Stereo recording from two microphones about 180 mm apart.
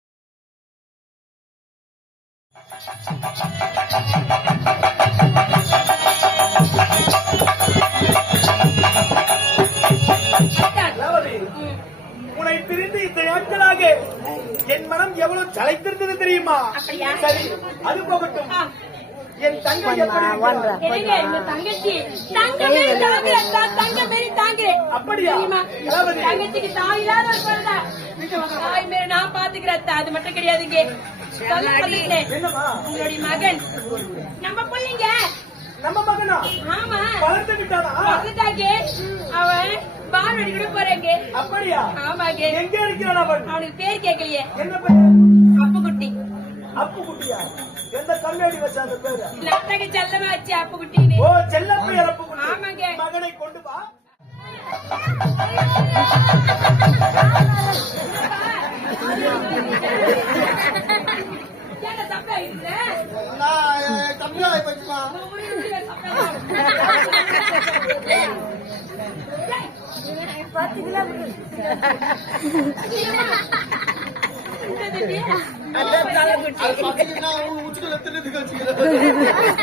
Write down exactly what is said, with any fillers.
உன்னை பிரிந்து இத்தனை நாட்களாக என் மனம் எவ்வளவு சளைத்திருந்தது தெரியுமா? சரி, அது போகட்டும். என் தங்கை தங்கச்சி அப்படியா? தங்கச்சிக்கு தாய் இல்லாத தாய் மேல நான் பாத்துக்கிறேன். அது மட்டும் கிடையாதுங்க. உங்களுடைய மகன் நம்ம பிள்ளைங்க நம்ம மகனா? ஆமா, வளர்ந்துட்டானா? வளர்ந்துட்டாங்க. அவன் பால்வாடி கூட போறாங்க. அப்படியா? ஆமாங்க. எங்க இருக்கிறான் அவன்? அவனுக்கு பேர் கேட்கலையே. என்ன பேர்? அப்புக்குட்டி. அப்புக்குட்டியா? எந்த கண்ணாடி வச்சா அந்த பேரு? லத்தக செல்லமா வச்சு அப்புக்குட்டின்னு. ஓ, செல்லப்பை அப்புக்குட்டி. ஆமாங்க. மகனை கொண்டு வா. என்ன தப்பா இருக்கு? நான் தம்பியா பச்சுமா. பாத்தீங்களா? அந்த தலைகுட்டி. அது பாத்தீங்கன்னா உச்சுக்கு லத்தினது கழிச்சுக்கிறது.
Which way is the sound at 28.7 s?
Centre (ahead or behind).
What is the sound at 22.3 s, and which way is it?
Speech, 5° right (ahead or behind).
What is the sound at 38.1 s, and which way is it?
A woman's voice, centre (ahead or behind).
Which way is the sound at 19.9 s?
15° left (ahead or behind).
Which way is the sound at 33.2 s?
Centre (ahead or behind).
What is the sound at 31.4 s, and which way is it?
Speech, 45° left (ahead or behind).